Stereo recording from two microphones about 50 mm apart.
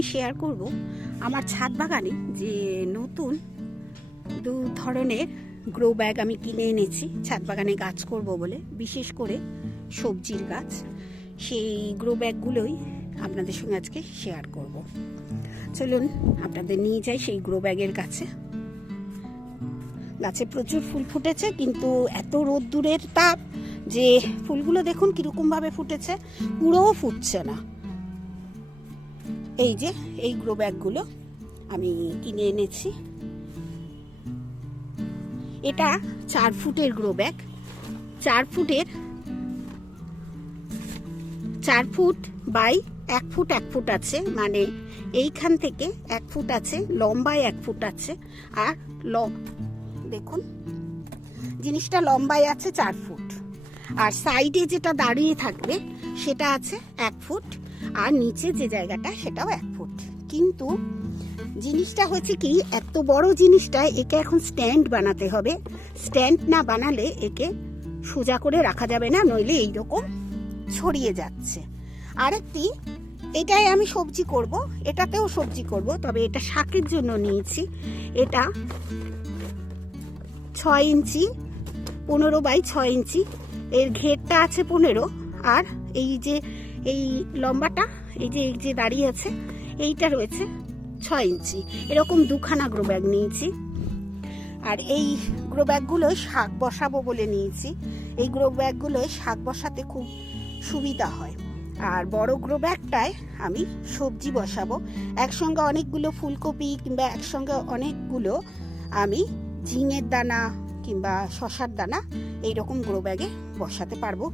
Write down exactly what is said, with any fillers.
Share করব আমার ছাদ বাগানে যে নতুন দু ধরনের গ্রো ব্যাগ আমি কিনে এনেছি ছাদ বাগানে গাছ করব বলে, বিশেষ করে সবজির গাছ। সেই গ্রো ব্যাগগুলোই আপনাদের সঙ্গে আজকে শেয়ার করব। চলুন আপনাদের নিয়ে যাই সেই গ্রো ব্যাগের কাছে। গাছে প্রচুর ফুল ফুটেছে, কিন্তু এত রোদ্দুরের তাপ যে ফুলগুলো দেখুন কীরকমভাবে ফুটেছে, পুরোও ফুটছে না। এই যে এই গ্রো ব্যাগগুলো আমি কিনে এনেছি। এটা চার ফুটের গ্রো ব্যাগ, চার ফুটের চার ফুট বাই এক ফুট এক ফুট আছে, মানে এইখান থেকে এক ফুট আছে, লম্বায় এক ফুট আছে, আর ল দেখুন জিনিসটা লম্বায় আছে চার ফুট, আর সাইডে যেটা দাঁড়িয়ে থাকবে সেটা আছে এক ফুট, আর নিচে যে জায়গাটা সেটাও এক ফুট। কিন্তু জিনিসটা হচ্ছে কি, এত বড় জিনিসটা একে এখন স্ট্যান্ড বানাতে হবে। স্ট্যান্ড না বানালে একে সোজা করে রাখা যাবে না, নইলে এইরকম ছড়িয়ে যাচ্ছে। আরেকটি, এটাই আমি সবজি করব, এটাতেও সবজি করব, তবে এটা শাকের জন্য নিয়েছি। এটা ছয় ইঞ্চি পনেরো বাই ছয় ইঞ্চি, এর ঘেরটা আছে পনেরো, আর এই যে এই লম্বাটা এই যে এই যে দাঁড়িয়ে আছে এইটা রয়েছে ছয় ইঞ্চি। এরকম দুখানা গ্রো ব্যাগ নিয়েছি। আর এই গ্রো ব্যাগগুলোয় শাক বসাবো বলে নিয়েছি। এই গ্রো ব্যাগগুলোয় শাক বসাতে খুব সুবিধা হয়। আর বড় গ্রো ব্যাগটায় আমি সবজি বসাবো। একসঙ্গে অনেকগুলো ফুলকপি কিংবা একসঙ্গে অনেকগুলো আমি ঝিঙের দানা কিংবা শশার দানা এইরকম গ্রো ব্যাগে বসাতে পারবো।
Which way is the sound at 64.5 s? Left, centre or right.
Left.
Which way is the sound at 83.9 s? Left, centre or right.
Left.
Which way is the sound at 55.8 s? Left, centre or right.
Centre.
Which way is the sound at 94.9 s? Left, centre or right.
Centre.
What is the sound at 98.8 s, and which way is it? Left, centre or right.
Speech, centre.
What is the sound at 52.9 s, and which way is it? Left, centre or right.
Speech, centre.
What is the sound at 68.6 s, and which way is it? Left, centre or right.
Speech, left.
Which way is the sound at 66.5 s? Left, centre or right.
Left.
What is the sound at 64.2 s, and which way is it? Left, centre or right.
Speech, left.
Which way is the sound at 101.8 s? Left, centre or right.
Left.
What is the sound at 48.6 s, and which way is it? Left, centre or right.
Speech, centre.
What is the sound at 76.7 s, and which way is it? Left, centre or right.
A woman's voice, left.